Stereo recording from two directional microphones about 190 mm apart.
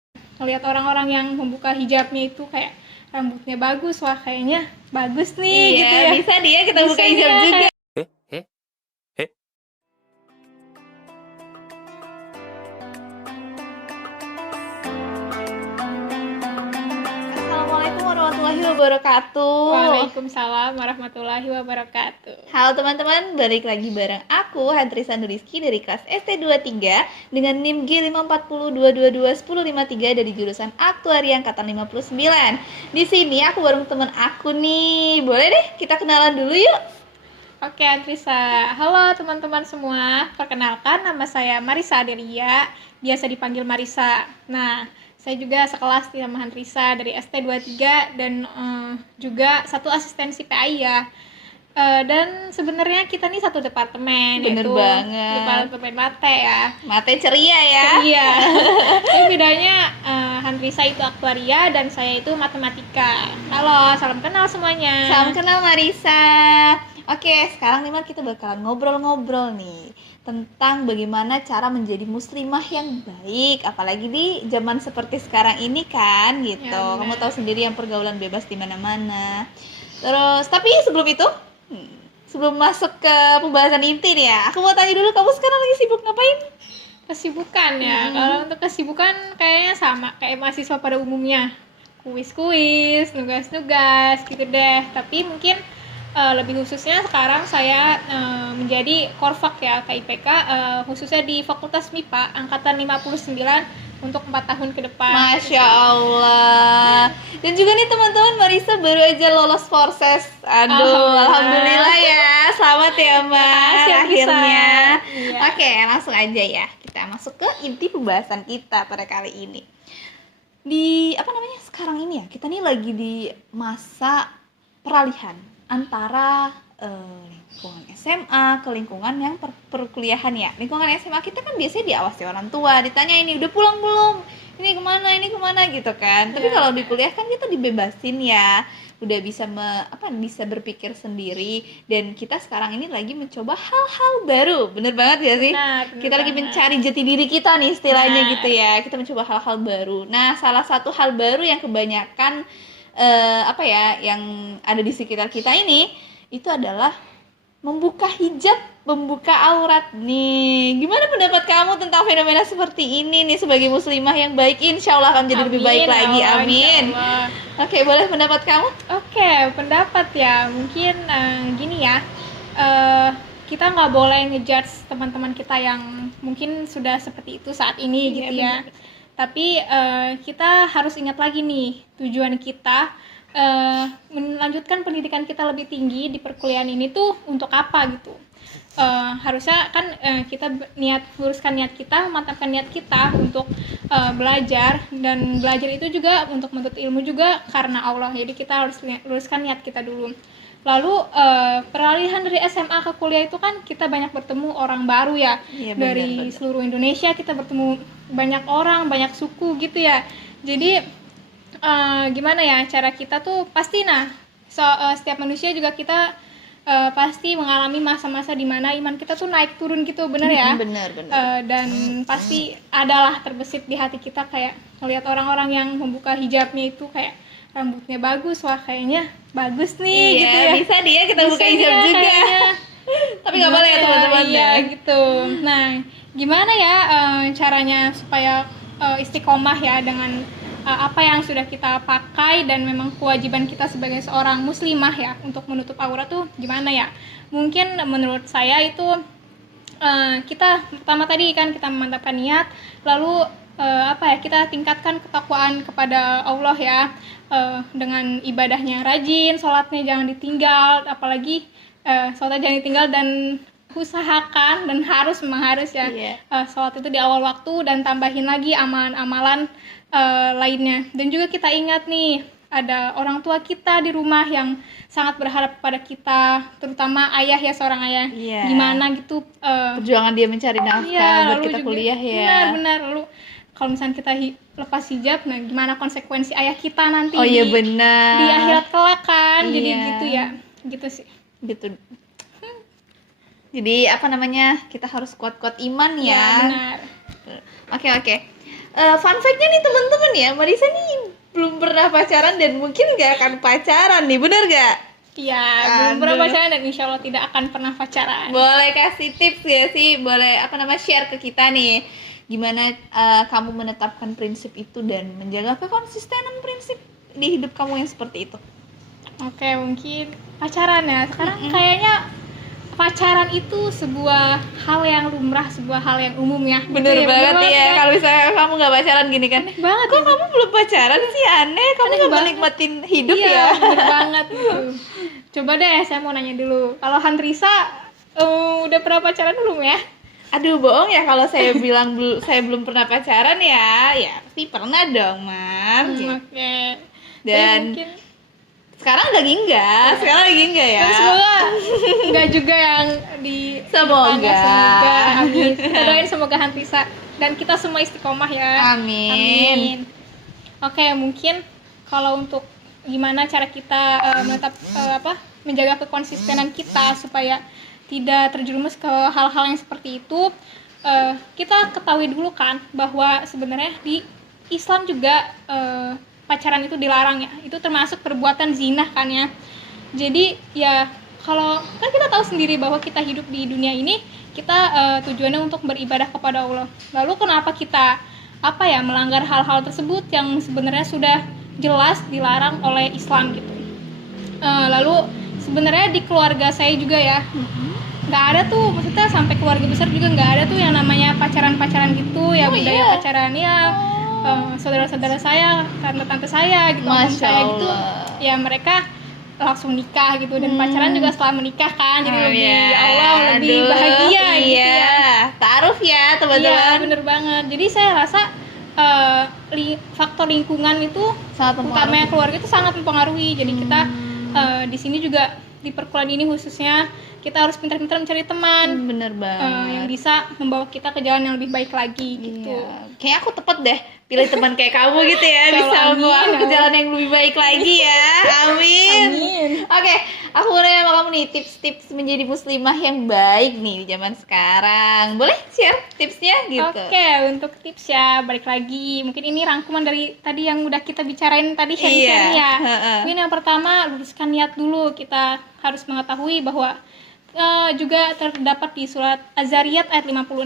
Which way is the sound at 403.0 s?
25° right (ahead or behind).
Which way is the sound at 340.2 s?
35° left (ahead or behind).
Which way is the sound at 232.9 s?
30° left (ahead or behind).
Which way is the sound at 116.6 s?
40° left (ahead or behind).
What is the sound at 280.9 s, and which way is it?
A woman's voice, 25° right (ahead or behind).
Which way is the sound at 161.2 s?
25° left (ahead or behind).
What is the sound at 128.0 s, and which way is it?
A woman's voice, 25° left (ahead or behind).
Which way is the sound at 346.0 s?
25° right (ahead or behind).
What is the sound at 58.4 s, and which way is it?
Speech, 25° left (ahead or behind).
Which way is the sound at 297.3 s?
30° left (ahead or behind).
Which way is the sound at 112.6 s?
30° left (ahead or behind).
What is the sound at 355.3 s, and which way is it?
A child's voice, 35° left (ahead or behind).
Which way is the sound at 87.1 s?
30° right (ahead or behind).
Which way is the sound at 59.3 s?
30° right (ahead or behind).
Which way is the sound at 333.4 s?
25° left (ahead or behind).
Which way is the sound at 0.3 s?
30° right (ahead or behind).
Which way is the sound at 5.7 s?
25° left (ahead or behind).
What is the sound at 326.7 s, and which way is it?
A woman's voice, 25° left (ahead or behind).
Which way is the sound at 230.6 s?
30° left (ahead or behind).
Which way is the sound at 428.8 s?
30° left (ahead or behind).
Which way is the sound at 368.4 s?
30° right (ahead or behind).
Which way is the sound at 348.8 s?
25° left (ahead or behind).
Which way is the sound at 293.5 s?
30° left (ahead or behind).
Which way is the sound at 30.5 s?
40° left (ahead or behind).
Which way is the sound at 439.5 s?
25° left (ahead or behind).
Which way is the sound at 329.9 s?
30° left (ahead or behind).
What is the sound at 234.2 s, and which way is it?
A woman's voice, 30° right (ahead or behind).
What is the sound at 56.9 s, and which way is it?
Speech, 25° left (ahead or behind).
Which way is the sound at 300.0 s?
25° left (ahead or behind).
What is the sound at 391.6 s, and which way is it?
A woman's voice, 30° right (ahead or behind).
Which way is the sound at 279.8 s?
25° left (ahead or behind).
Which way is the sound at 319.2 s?
25° right (ahead or behind).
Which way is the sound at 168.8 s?
30° right (ahead or behind).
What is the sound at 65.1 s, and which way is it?
Speech, 25° left (ahead or behind).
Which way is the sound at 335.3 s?
25° right (ahead or behind).